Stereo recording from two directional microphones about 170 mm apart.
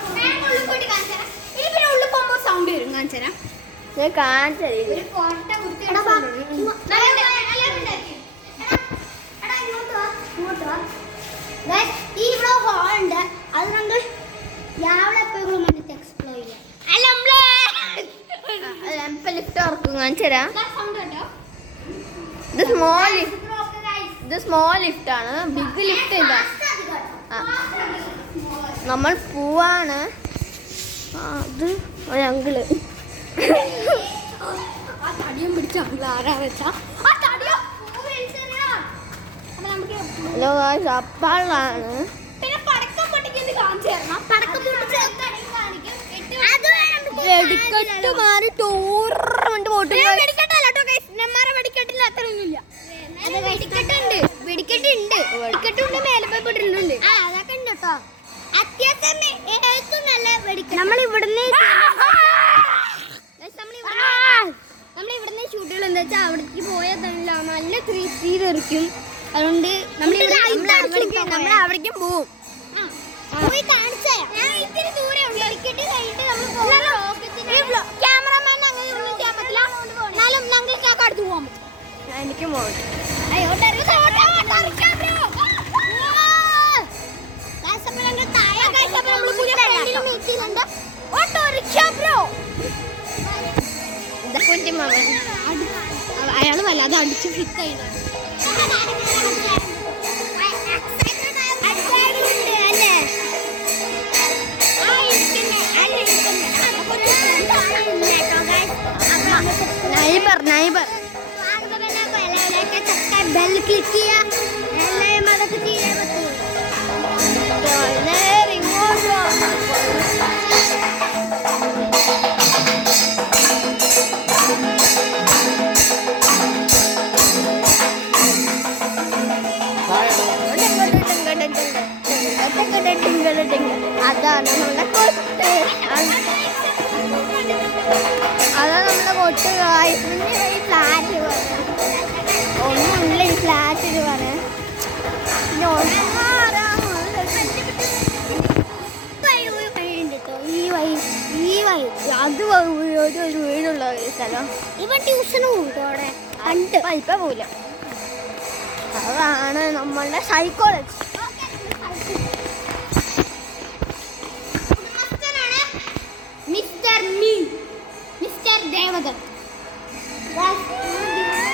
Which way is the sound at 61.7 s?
75° right (ahead or behind).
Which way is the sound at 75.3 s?
30° right (ahead or behind).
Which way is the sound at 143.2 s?
15° right (ahead or behind).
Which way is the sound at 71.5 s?
15° right (ahead or behind).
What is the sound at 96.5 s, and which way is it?
Music, 30° right (ahead or behind).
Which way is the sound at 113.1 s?
45° left (ahead or behind).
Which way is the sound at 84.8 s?
45° right (ahead or behind).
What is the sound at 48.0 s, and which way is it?
Speech, 35° right (ahead or behind).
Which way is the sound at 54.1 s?
65° right (ahead or behind).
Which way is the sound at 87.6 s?
30° left (ahead or behind).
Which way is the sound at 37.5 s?
50° right (ahead or behind).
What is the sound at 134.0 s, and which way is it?
Speech, 20° right (ahead or behind).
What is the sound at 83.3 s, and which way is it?
Speech, 35° right (ahead or behind).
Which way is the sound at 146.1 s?
10° right (ahead or behind).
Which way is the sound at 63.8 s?
10° left (ahead or behind).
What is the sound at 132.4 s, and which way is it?
Music, 20° right (ahead or behind).